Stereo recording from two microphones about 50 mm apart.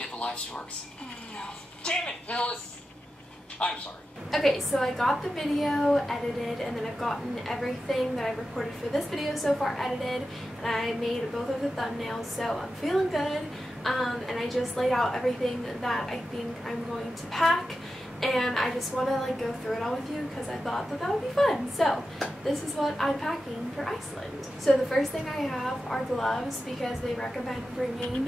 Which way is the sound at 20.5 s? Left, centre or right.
Centre.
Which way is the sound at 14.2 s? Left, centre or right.
Centre.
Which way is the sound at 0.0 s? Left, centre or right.
Left.